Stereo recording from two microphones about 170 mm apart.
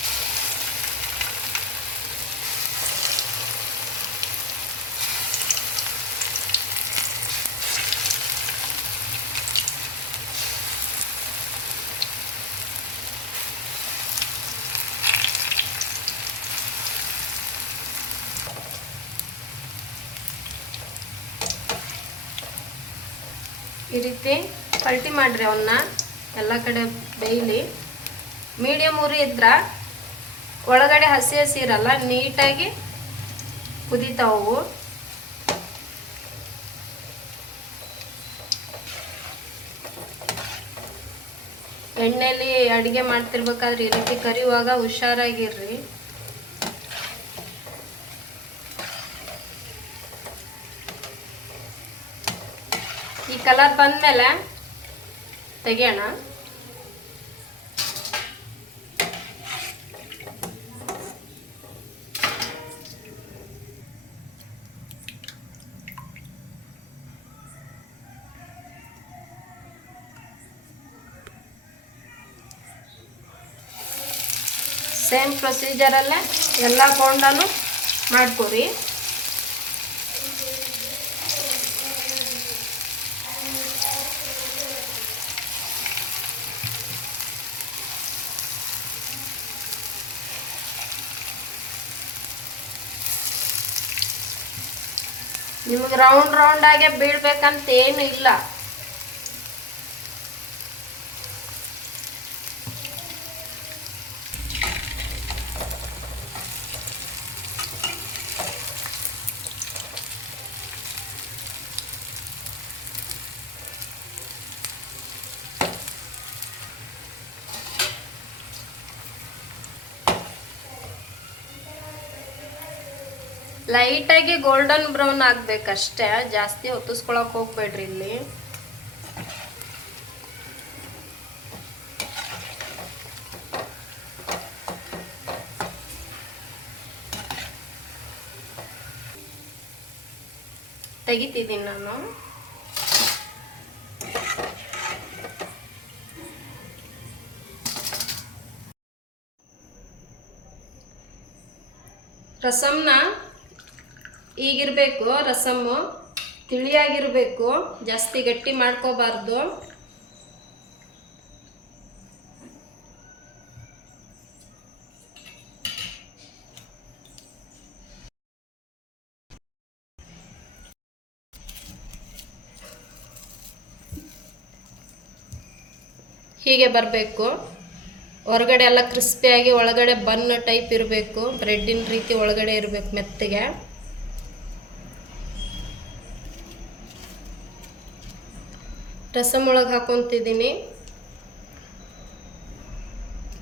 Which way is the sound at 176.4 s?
65° right (ahead or behind).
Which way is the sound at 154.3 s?
65° right (ahead or behind).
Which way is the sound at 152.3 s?
70° right (ahead or behind).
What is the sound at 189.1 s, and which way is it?
A woman's voice, 65° right (ahead or behind).